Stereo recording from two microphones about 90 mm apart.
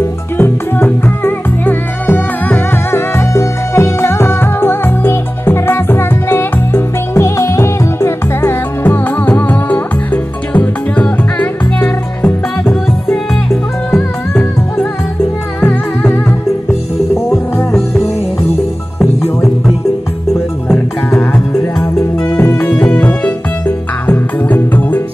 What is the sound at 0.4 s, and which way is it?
Music, 20° left (ahead or behind).